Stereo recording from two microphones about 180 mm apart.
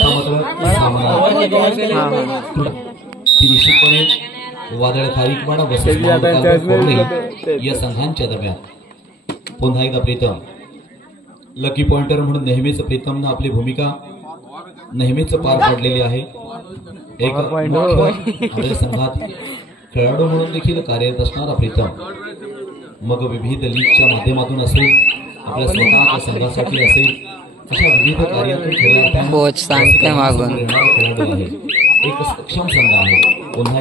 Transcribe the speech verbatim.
निश्चितपणे वादळ खारीकवाडा या संघांच्या दरम्यान पुन्हा एकदा प्रीतम लकी पॉइंटर म्हणून नेहमीच प्रीतमने आपली भूमिका नेहमीच पार पाडलेली आहे। एक आपल्या संघात खेळाडू म्हणून देखील कार्यरत असणारा प्रीतम मग विविध लीगच्या माध्यमातून असेल आपल्या स्वतःच्या संघासाठी असेल अशा विविध कार्यातून खेळाडू आहे। एक सक्षम संघ आहे। पुन्हा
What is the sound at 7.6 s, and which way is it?
A man's voice, 65° left (ahead or behind).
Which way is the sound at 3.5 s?
70° left (ahead or behind).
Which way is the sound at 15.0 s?
75° left (ahead or behind).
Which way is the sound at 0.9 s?
35° left (ahead or behind).